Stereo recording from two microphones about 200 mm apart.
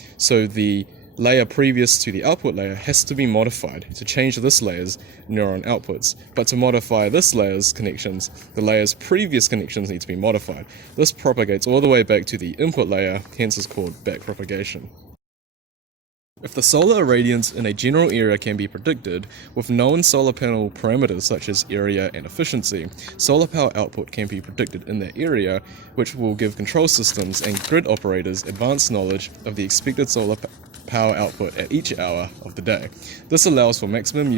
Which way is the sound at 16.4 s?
60° right (ahead or behind).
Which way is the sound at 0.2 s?
55° right (ahead or behind).